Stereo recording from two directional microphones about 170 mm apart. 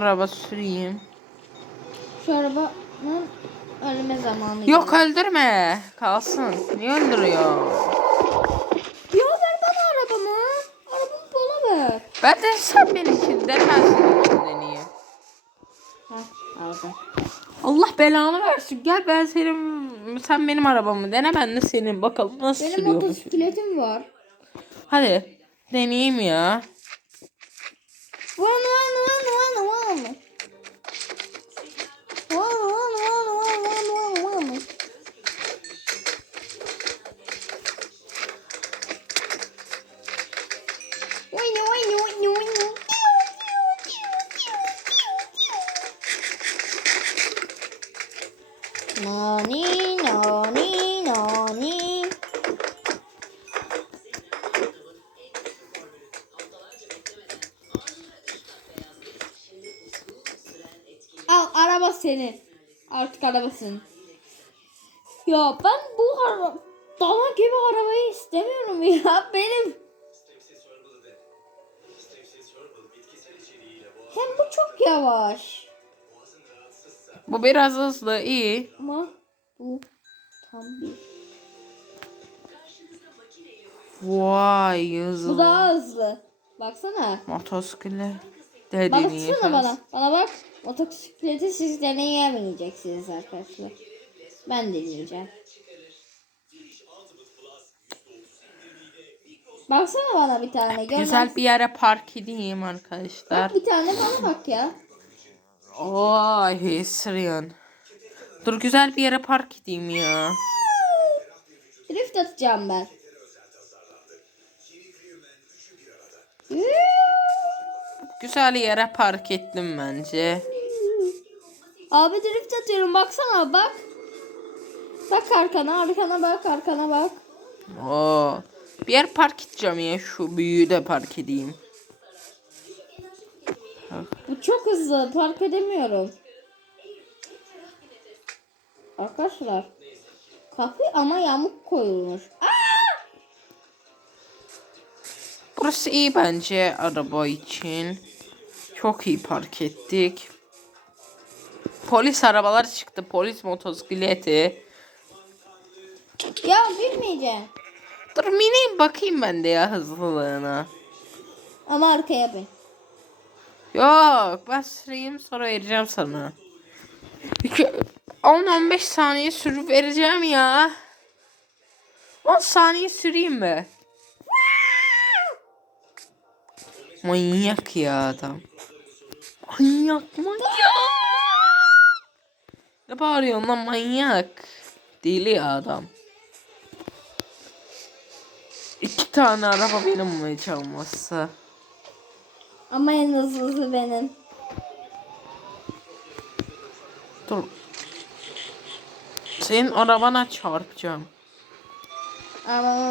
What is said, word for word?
araba süreyim. Şu arabanın ölme zamanı. Yok gibi. Öldürme. Kalsın. Niye öldürüyor? Ya ver bana arabamı. Arabamı bana ver. Ben de sen benimkinden ben seninkinden iyiyim. Hah aldım. Allah belanı versin. Gel ben senin, sen benim arabamı dene, ben de senin. Bakalım nasıl benim sürüyor. Benim motosikletim var. Hadi deneyeyim ya. Van van van van van. Van van van van van van. Oyna oyna oyna oyna. Nani nani nani. Al araba senin. Artık arabasın. Ya ben bu araba dana gibi arabayı istemiyorum ya, benim. Hem bu çok yavaş. Bu biraz hızlı, iyi. Ama bu tam bir. Vay hızlı. Bu daha hızlı. Baksana. Motosiklet. Baksana bana. Bana bak. Motosikleti siz deneyemeyeceksiniz arkadaşlar. Ben deneyeceğim. Baksana bana bir tane. Görmez. Güzel bir yere park edeyim arkadaşlar. Bak bir tane bana bak ya. Oy Sirian. Dur güzel bir yere park edeyim ya. Drift atacağım ben. Güzel yere park ettim bence. Abi drift atıyorum, baksana bak. Bak arkana, arkana bak, arkana bak. Oo. Bir yer park edeceğim ya, şu büyüğü de park edeyim. Bu çok hızlı, park edemiyorum. Arkadaşlar. Kapı ama yamuk koyulmuş. Aa! Burası iyi bence araba için. Çok iyi park ettik. Polis arabalar çıktı. Polis motosikleti. Ya bilmeyeceğim. Dur mineyim bakayım ben de ya hızlılığına. Ama arkaya bin. Yok ben süreyim sonra vereceğim sana. on on beş saniye sürüp vereceğim ya. on saniye süreyim mi? Manyak ya adam. Manyak manyak. Ne bağırıyorsun lan manyak. Deli ya adam. İki tane araba benim mi çalmazsa? Ama en hızlısı benim. Dur. Senin arabana çarpacağım. Ama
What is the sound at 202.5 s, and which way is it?
A woman's voice, 40° left (ahead or behind).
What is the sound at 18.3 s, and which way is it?
Speech, 35° right (ahead or behind).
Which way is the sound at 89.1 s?
40° left (ahead or behind).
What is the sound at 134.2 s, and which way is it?
Speech, 40° left (ahead or behind).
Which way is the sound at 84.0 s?
10° left (ahead or behind).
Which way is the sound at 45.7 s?
55° right (ahead or behind).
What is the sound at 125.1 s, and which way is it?
Speech, 45° left (ahead or behind).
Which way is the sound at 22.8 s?
55° left (ahead or behind).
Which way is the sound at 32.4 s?
30° left (ahead or behind).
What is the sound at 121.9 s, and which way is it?
Speech, 40° left (ahead or behind).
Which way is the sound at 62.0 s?
45° left (ahead or behind).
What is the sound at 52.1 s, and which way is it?
Typing, 55° right (ahead or behind).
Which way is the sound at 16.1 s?
45° left (ahead or behind).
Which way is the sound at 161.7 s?
45° left (ahead or behind).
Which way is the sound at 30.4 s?
50° right (ahead or behind).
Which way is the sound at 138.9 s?
45° left (ahead or behind).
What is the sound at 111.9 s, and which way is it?
A woman's voice, 45° left (ahead or behind).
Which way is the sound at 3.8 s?
45° left (ahead or behind).